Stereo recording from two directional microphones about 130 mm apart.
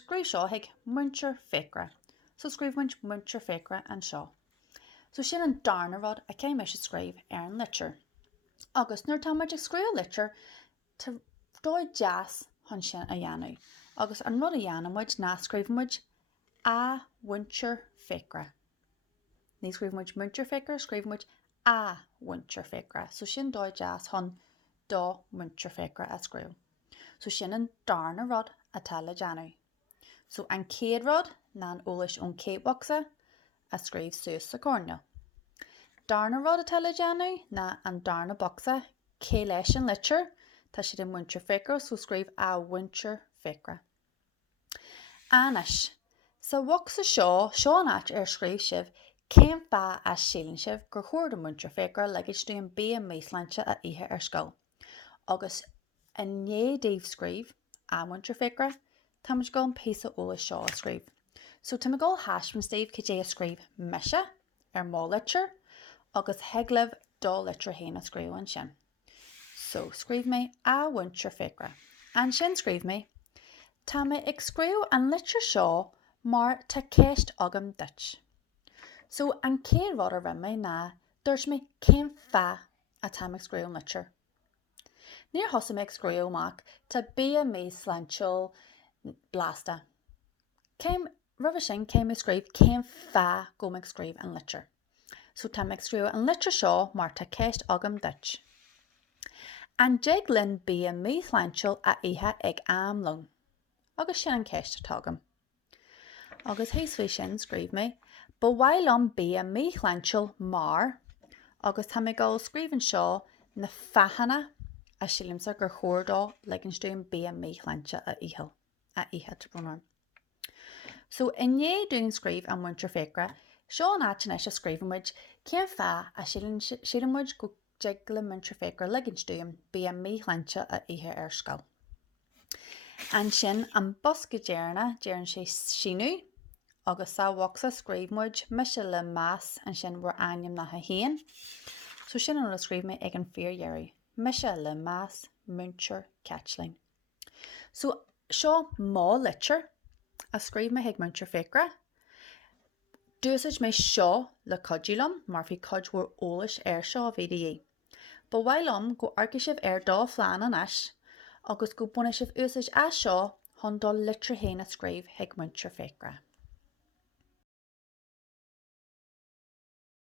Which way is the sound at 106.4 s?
45° left (ahead or behind).